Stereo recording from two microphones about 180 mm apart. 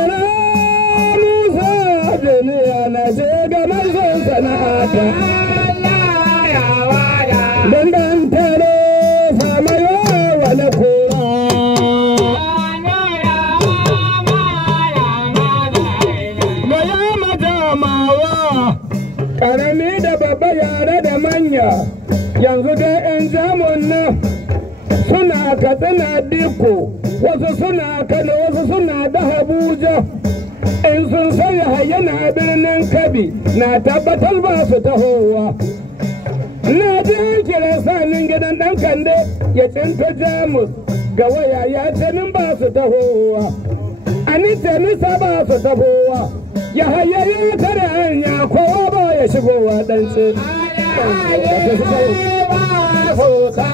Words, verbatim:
duniya ce ga mai son sana'ata dandan tare samayo wani kura maya majamawa karami da babba yare da manya yanzu dai in zamun nan suna katsina diko wasu suna kano wasu suna da Abuja in sun sauya yana birnin Kabi na tabbatar ba su tahowa na ji an kira sanin gidan dan kande ya cinta Jamus ga waya ya tanin ba su tahowa anita nisa ba su tahowa ya hayayya tare hanya kowa ba ya shigowa dan ce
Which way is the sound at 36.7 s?
20° left (ahead or behind).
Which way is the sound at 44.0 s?
20° left (ahead or behind).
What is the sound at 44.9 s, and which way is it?
Speech, 25° right (ahead or behind).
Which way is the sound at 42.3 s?
25° right (ahead or behind).